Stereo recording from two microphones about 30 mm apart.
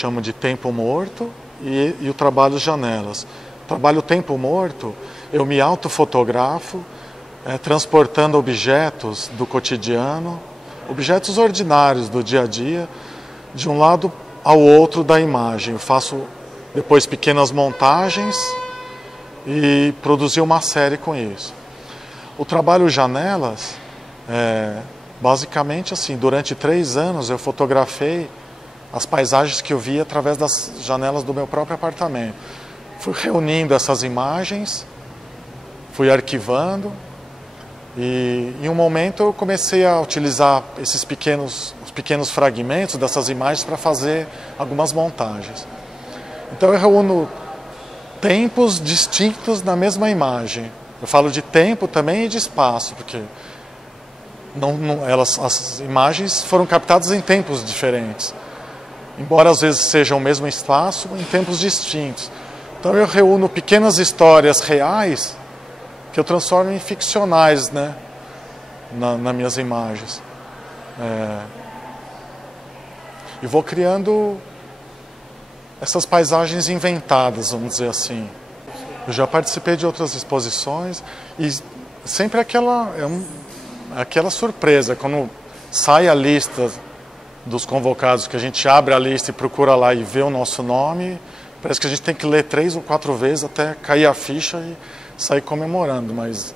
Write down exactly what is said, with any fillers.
chama de tempo morto e, e o trabalho janelas. Trabalho tempo morto, eu me autofotografo, é, transportando objetos do cotidiano, objetos ordinários do dia a dia, de um lado ao outro da imagem. Eu faço depois pequenas montagens e produzi uma série com isso. O trabalho janelas, é, basicamente assim, durante três anos eu fotografei as paisagens que eu via através das janelas do meu próprio apartamento. Fui reunindo essas imagens, fui arquivando e em um momento eu comecei a utilizar esses pequenos, os pequenos fragmentos dessas imagens para fazer algumas montagens. Então eu reúno tempos distintos na mesma imagem. Eu falo de tempo também e de espaço, porque não, não, elas, as imagens foram captadas em tempos diferentes. Embora às vezes sejam o mesmo espaço, em tempos distintos. Então eu reúno pequenas histórias reais que eu transformo em ficcionais, né, na, nas minhas imagens. É, e vou criando essas paisagens inventadas, vamos dizer assim. Eu já participei de outras exposições e sempre aquela, é um, aquela surpresa, quando sai a lista dos convocados, que a gente abre a lista e procura lá e vê o nosso nome, parece que a gente tem que ler três ou quatro vezes até cair a ficha e sair comemorando, mas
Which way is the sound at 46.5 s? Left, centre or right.
Right.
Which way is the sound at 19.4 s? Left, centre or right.
Centre.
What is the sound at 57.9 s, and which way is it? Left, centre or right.
Speech, right.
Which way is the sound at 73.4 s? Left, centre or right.
Right.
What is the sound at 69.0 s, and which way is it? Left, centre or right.
Speech, right.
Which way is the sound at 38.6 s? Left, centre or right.
Right.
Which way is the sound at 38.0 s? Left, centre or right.
Right.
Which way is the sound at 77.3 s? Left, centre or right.
Right.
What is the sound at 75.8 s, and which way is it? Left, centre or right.
Speech, right.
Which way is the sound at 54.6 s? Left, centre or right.
Right.